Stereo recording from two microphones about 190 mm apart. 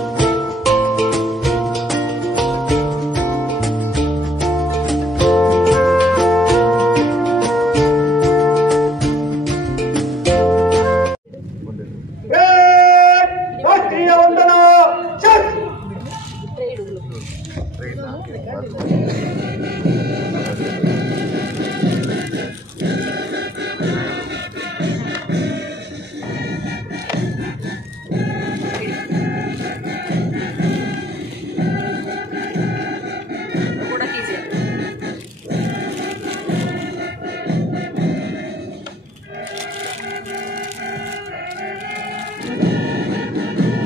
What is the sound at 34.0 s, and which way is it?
Beatboxing, 60° right (ahead or behind).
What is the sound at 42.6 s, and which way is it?
Music, 55° right (ahead or behind).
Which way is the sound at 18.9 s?
55° right (ahead or behind).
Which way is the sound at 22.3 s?
60° right (ahead or behind).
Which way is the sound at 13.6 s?
45° left (ahead or behind).